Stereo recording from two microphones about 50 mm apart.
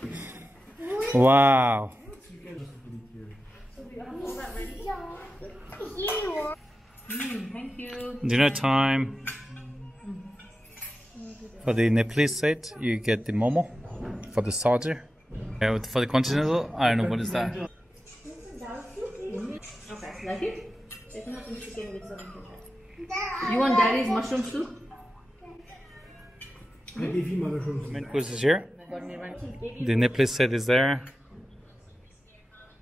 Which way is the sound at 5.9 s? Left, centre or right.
Left.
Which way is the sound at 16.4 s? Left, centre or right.
Centre.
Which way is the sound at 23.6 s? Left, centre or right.
Centre.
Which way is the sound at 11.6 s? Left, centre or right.
Centre.